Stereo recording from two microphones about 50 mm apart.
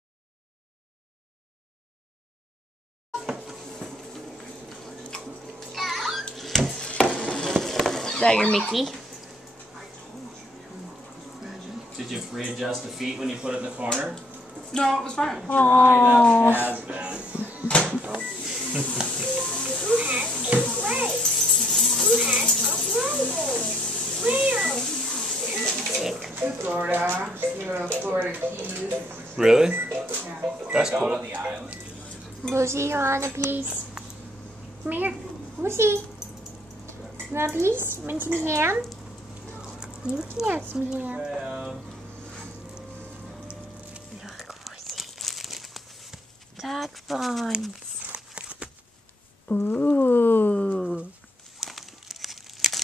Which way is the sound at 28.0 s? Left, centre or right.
Right.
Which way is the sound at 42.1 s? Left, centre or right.
Centre.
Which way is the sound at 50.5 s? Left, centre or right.
Left.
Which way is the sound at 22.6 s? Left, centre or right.
Right.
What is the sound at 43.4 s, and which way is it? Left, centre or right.
Splinter, right.